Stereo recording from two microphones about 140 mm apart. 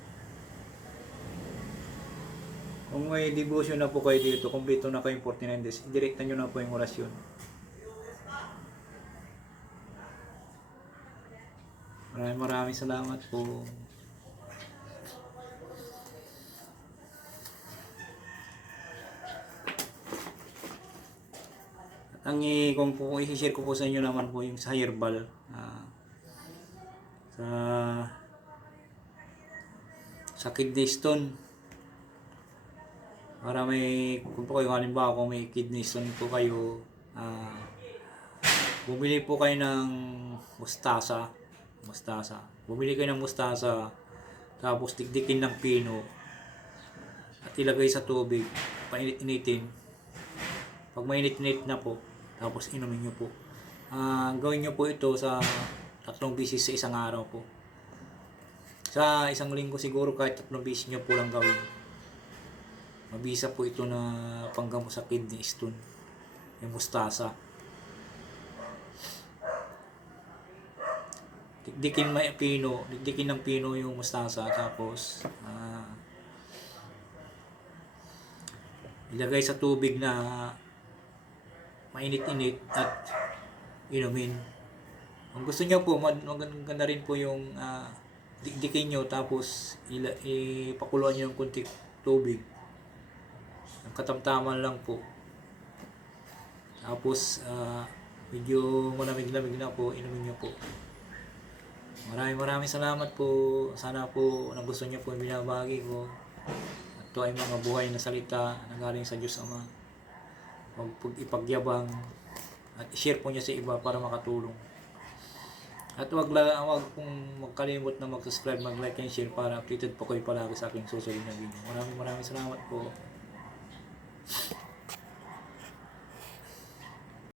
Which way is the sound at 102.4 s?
Centre (ahead or behind).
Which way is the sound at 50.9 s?
5° right (ahead or behind).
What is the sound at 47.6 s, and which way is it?
Speech, 5° right (ahead or behind).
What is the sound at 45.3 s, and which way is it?
Speech, 5° right (ahead or behind).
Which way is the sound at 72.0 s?
5° right (ahead or behind).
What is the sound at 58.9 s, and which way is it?
Speech, centre (ahead or behind).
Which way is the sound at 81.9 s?
10° right (ahead or behind).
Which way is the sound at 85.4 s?
Centre (ahead or behind).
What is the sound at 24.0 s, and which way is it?
Speech, 5° right (ahead or behind).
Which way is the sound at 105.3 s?
Centre (ahead or behind).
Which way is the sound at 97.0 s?
Centre (ahead or behind).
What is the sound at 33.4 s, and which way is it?
Speech, 5° right (ahead or behind).